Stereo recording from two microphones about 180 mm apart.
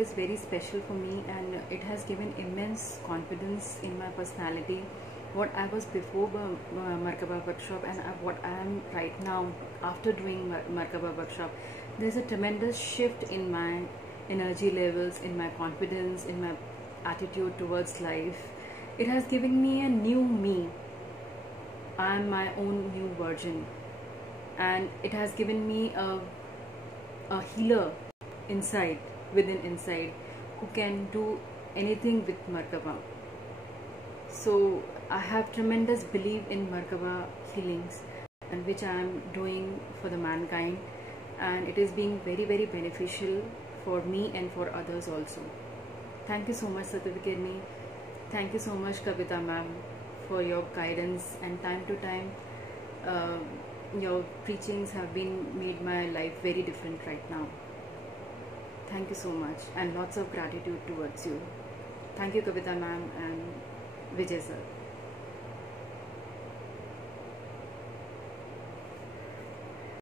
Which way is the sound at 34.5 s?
15° left (ahead or behind).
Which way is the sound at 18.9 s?
15° left (ahead or behind).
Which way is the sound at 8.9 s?
15° left (ahead or behind).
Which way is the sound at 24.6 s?
15° left (ahead or behind).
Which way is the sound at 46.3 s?
15° left (ahead or behind).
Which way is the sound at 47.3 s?
15° left (ahead or behind).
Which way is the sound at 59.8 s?
15° left (ahead or behind).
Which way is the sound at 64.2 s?
15° left (ahead or behind).